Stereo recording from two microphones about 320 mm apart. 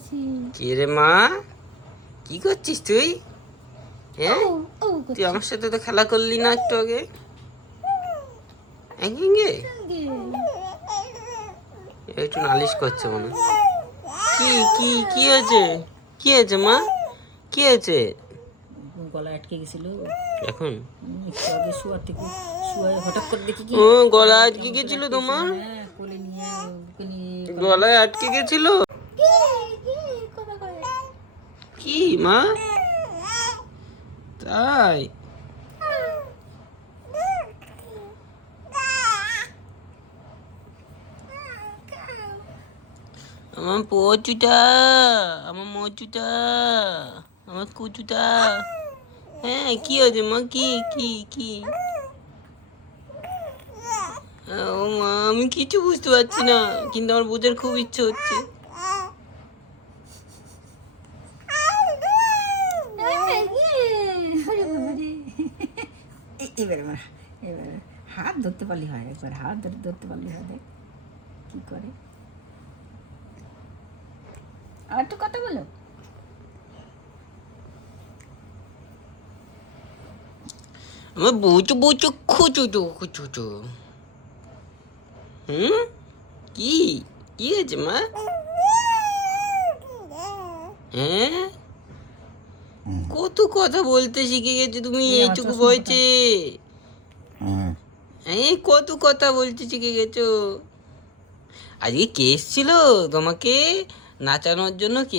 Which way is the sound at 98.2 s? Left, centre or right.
Centre.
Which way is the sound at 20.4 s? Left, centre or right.
Centre.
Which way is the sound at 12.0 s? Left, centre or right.
Centre.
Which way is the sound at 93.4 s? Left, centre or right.
Centre.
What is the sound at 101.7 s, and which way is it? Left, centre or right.
Speech, centre.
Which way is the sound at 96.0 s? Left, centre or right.
Centre.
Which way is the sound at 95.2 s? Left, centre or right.
Left.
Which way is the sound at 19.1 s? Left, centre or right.
Right.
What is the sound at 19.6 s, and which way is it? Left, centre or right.
Speech, centre.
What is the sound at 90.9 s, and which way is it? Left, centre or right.
A child's voice, centre.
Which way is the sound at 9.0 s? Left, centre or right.
Centre.